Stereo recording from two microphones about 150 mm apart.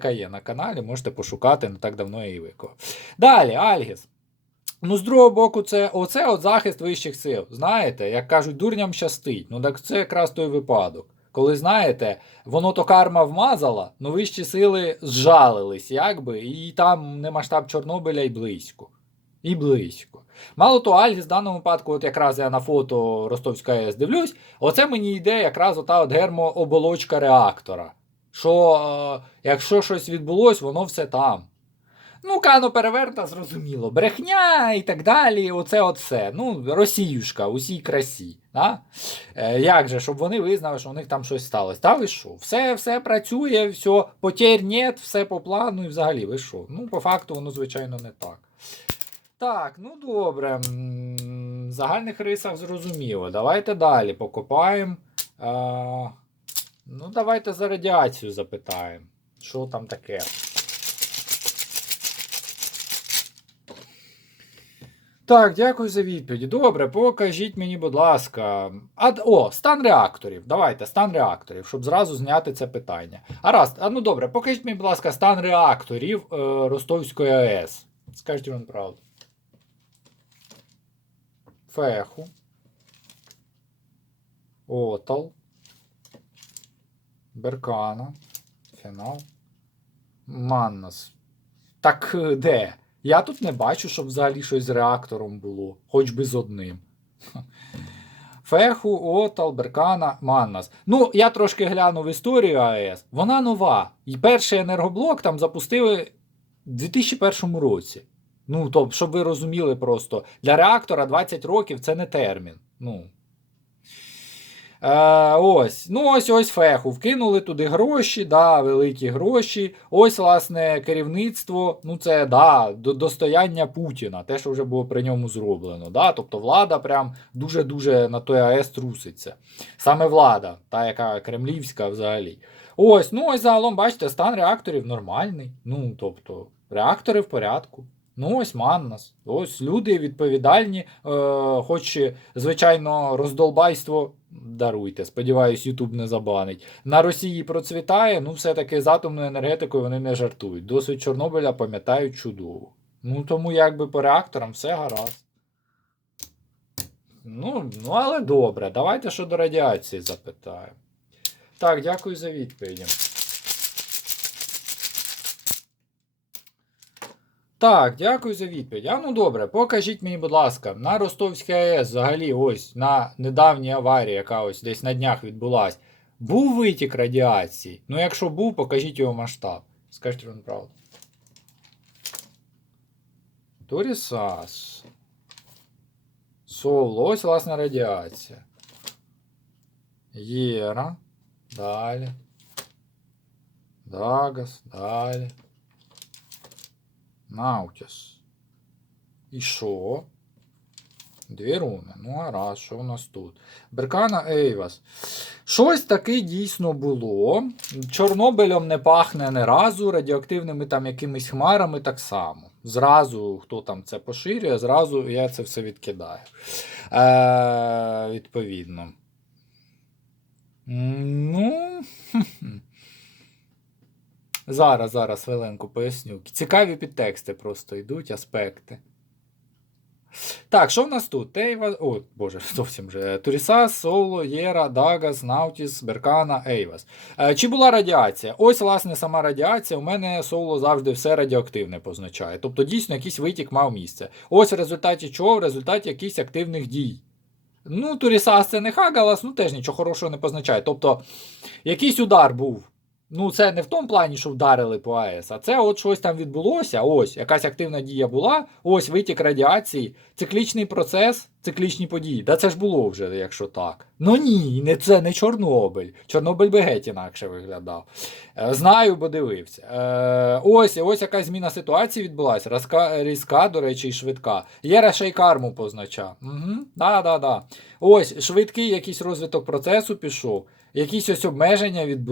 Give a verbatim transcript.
є на каналі, можете пошукати, не так давно я її виклав. Далі, Альгіс. Ну, з другого боку, це оце от захист вищих сил. Знаєте, як кажуть, дурням щастить. Ну, так це якраз той випадок. Коли, знаєте, воно то карма вмазала, но вищі сили зжалились, якби, і там не масштаб Чорнобиля і близько. І близько. Мало того, Альгіс в даному випадку, от якраз я на фото Ростовська АЕС дивлюсь, оце мені йде якраз ота от гермооболочка реактора. Що, е, якщо щось відбулось, воно все там. Ну, Кано перевернута, зрозуміло. Брехня і так далі, оце от все. Ну, Росіюшка, усій красі. Да? Е, як же, щоб вони визнали, що у них там щось сталося. Та ви що? Все, все працює, все, потерь нет, все по плану і взагалі, ви що? Ну, по факту, воно, звичайно, не так. Так, ну добре. В загальних рисах зрозуміло. Давайте далі покопаємо. Е, ну, давайте за радіацію запитаємо. Що там таке? Так, дякую за відповіді. Добре, покажіть мені, будь ласка. А, о, стан реакторів. Давайте, стан реакторів, щоб зразу зняти це питання. А раз, а ну добре, покажіть мені, будь ласка, стан реакторів е, Ростовської АЕС. Скажіть вам правду. Феху. Отал. Беркана. Фінал. Маннас. Так де? Я тут не бачу, щоб взагалі щось з реактором було. Хоч би з одним. Феху, Отал, Беркана, Маннас. Ну, я трошки гляну в історію АЕС. Вона нова. І перший енергоблок там запустили в дві тисячі першому році. Ну, тобто, щоб ви розуміли просто. Для реактора двадцять років це не термін. Ну. Е, ось, ну ось ось Феху, вкинули туди гроші, да, великі гроші, ось, власне, керівництво, ну це, да, достояння Путіна, те, що вже було при ньому зроблено, да, тобто влада прям дуже-дуже на той АЕС труситься, саме влада, та, яка кремлівська взагалі. Ось, ну ось загалом, бачите, стан реакторів нормальний, ну, тобто, реактори в порядку. Ну, ось Маннас. Ось люди відповідальні, е, хоч, звичайно, роздолбайство, даруйте, сподіваюсь, Ютуб не забанить. На Росії процвітає, ну, все-таки з атомною енергетикою вони не жартують. Досвід Чорнобиля пам'ятають чудово. Ну, тому, якби, по реакторам все гаразд. Ну, ну, але добре, давайте щодо радіації запитаємо. Так, дякую за відповіді. Так, дякую за відповідь. А ну добре, покажіть мені, будь ласка, на Ростовській АЕС, взагалі ось на недавній аварії, яка ось десь на днях відбулась, був витік радіації? Ну якщо був, покажіть його масштаб. Скажіть вам правду. Торісас. Соло, ось власне радіація. Єра. Далі. Дагас. Далі. Наутіс. І що? Дві руни. Ну, гаразд, що у нас тут? Беркана Ейвас. Щось таке дійсно було. Чорнобилем не пахне не разу, радіоактивними там якимись хмарами так само. Зразу, хто там це поширює, зразу я це все відкидаю. Е, відповідно. Ну... Зараз, зараз, хвилинку поясню. Цікаві підтексти просто йдуть, аспекти. Так, що в нас тут? Ейвас, о, боже, зовсім вже. Торісас, Соло, Єра, Дагас, Наутіс, Беркана, Ейвас. Е, чи була радіація? Ось, власне, сама радіація. У мене Соло завжди все радіоактивне позначає. Тобто, дійсно, якийсь витік мав місце. Ось в результаті чого? В результаті якихось активних дій. Ну, Торісас це не Хагалас, ну теж нічого хорошого не позначає. Тобто, якийсь удар був. Ну, це не в тому плані, що вдарили по АЕС, а це от щось там відбулося, ось, якась активна дія була, ось витік радіації, циклічний процес, циклічні події. Да це ж було вже, якщо так. Ну ні, не це не Чорнобиль. Чорнобиль би геть інакше виглядав. Е, знаю, бо дивився. Е, ось, ось якась зміна ситуації відбулася, Різка, різка, до речі, і швидка. Єра ще й карму позначав. Угу, да, да, да. Ось, швидкий якийсь розвиток процесу пішов, якісь ось обмеження відбулися.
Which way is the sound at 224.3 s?
55° left (ahead or behind).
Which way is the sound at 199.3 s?
35° left (ahead or behind).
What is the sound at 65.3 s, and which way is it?
Speech, 25° left (ahead or behind).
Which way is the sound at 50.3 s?
40° left (ahead or behind).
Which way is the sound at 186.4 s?
30° left (ahead or behind).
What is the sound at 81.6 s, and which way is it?
Speech, 35° left (ahead or behind).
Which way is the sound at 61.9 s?
75° left (ahead or behind).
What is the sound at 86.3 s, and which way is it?
Typing, 60° left (ahead or behind).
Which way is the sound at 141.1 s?
35° left (ahead or behind).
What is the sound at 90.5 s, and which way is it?
Speech, 25° left (ahead or behind).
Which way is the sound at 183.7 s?
35° left (ahead or behind).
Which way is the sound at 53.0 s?
30° left (ahead or behind).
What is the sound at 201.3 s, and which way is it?
Speech, 35° left (ahead or behind).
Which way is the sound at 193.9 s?
30° left (ahead or behind).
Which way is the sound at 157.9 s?
20° left (ahead or behind).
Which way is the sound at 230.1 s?
55° left (ahead or behind).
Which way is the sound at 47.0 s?
35° left (ahead or behind).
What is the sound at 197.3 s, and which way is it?
Speech, 30° left (ahead or behind).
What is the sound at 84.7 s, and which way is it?
Speech, 35° left (ahead or behind).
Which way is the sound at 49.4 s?
25° left (ahead or behind).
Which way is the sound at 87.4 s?
30° left (ahead or behind).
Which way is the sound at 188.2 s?
40° left (ahead or behind).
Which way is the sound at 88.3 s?
40° left (ahead or behind).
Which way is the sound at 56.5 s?
30° left (ahead or behind).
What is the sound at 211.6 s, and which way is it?
Speech, 35° left (ahead or behind).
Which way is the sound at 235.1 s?
55° left (ahead or behind).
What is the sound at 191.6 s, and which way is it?
Speech, 40° left (ahead or behind).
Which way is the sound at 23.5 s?
40° left (ahead or behind).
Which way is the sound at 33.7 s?
35° left (ahead or behind).